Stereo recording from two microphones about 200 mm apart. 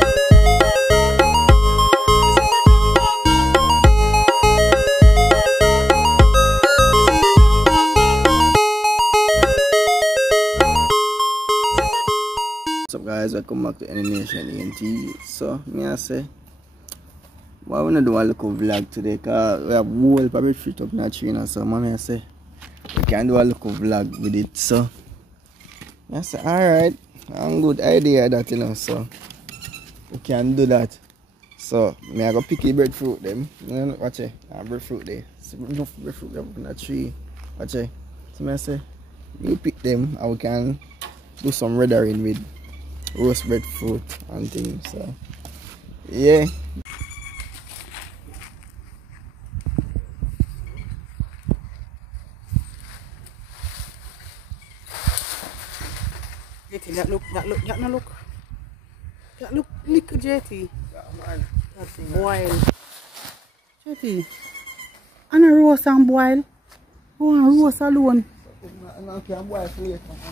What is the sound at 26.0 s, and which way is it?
Speech, 20° right (ahead or behind).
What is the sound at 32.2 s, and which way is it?
Speech, 20° right (ahead or behind).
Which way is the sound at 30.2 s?
35° right (ahead or behind).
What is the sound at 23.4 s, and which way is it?
Speech, 15° right (ahead or behind).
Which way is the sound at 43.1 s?
20° right (ahead or behind).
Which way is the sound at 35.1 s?
15° right (ahead or behind).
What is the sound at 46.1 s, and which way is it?
Speech, 20° right (ahead or behind).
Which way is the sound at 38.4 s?
20° right (ahead or behind).